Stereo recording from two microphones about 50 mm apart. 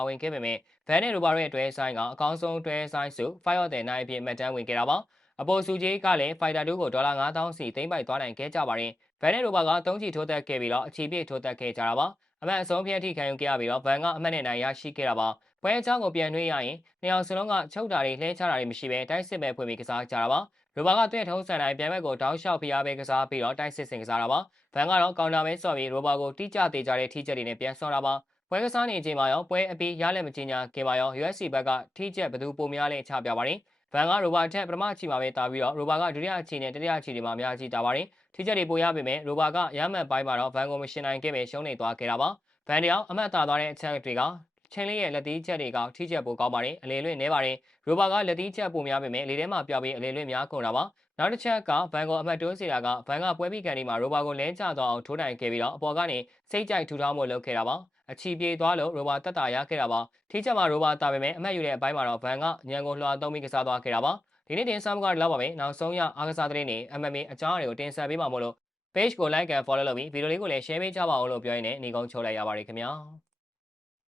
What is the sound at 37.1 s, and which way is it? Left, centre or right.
Speech, left.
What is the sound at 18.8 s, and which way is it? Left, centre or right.
Speech, centre.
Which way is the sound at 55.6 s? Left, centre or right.
Left.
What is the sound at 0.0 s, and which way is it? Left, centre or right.
Speech, centre.